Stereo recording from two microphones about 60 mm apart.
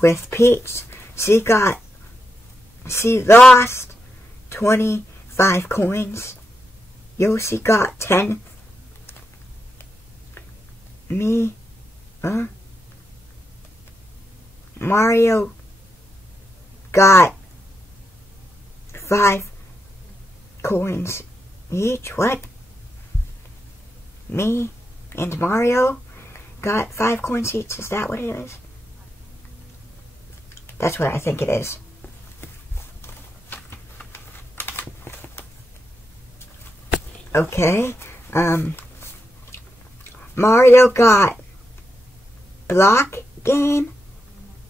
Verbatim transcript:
with Peach. She got, she lost twenty-five coins. Yoshi got ten. Me, huh? Mario got five coins each. What? Me and Mario got five coins each. Is that what it is? That's what I think it is. Okay. Um, Mario got block game.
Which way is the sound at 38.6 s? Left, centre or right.
Left.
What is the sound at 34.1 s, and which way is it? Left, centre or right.
Typing, left.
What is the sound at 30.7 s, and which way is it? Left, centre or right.
Speech, left.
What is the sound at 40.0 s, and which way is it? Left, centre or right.
Speech, left.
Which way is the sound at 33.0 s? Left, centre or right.
Left.